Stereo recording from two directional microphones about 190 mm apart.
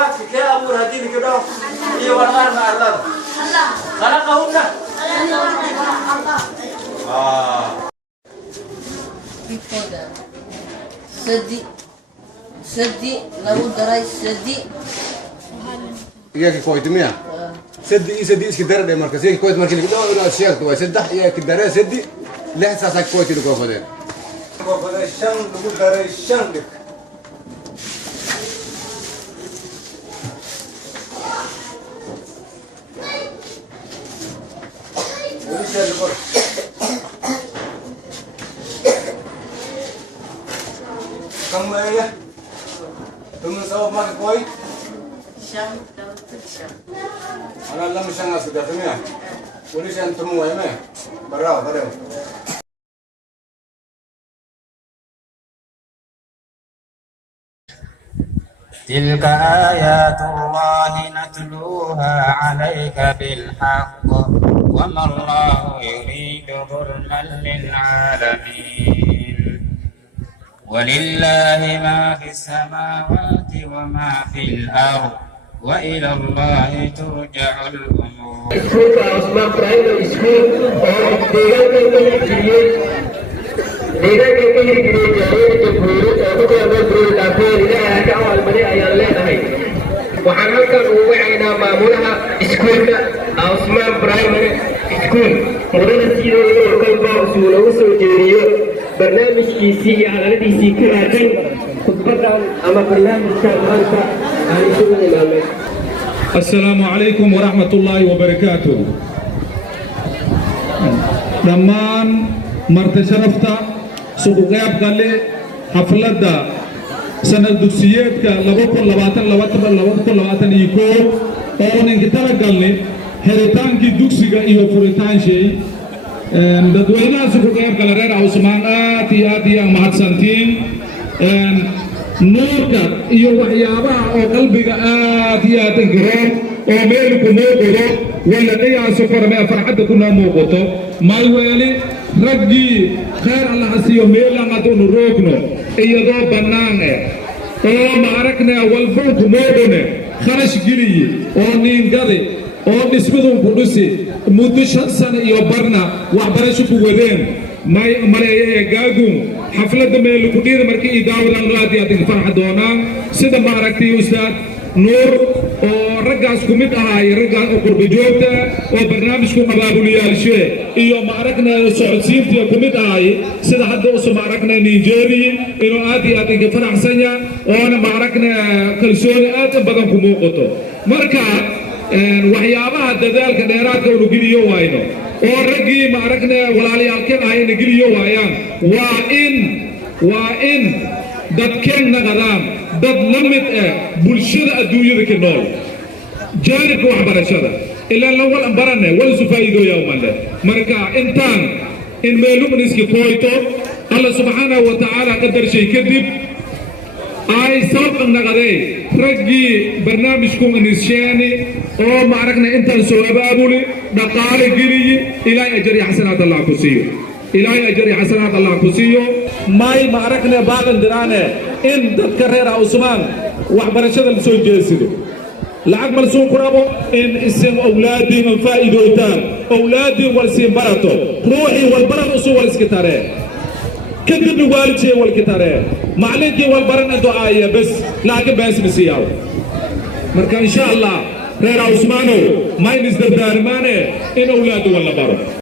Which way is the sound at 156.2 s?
35° left (ahead or behind).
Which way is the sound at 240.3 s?
40° left (ahead or behind).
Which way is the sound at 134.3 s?
20° right (ahead or behind).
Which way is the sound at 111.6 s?
40° left (ahead or behind).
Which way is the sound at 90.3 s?
Centre (ahead or behind).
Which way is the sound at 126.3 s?
30° left (ahead or behind).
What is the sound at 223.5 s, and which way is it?
A man's voice, 45° left (ahead or behind).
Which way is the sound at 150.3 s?
40° left (ahead or behind).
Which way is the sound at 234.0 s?
40° left (ahead or behind).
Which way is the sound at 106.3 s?
40° left (ahead or behind).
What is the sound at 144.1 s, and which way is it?
A man's voice, 40° left (ahead or behind).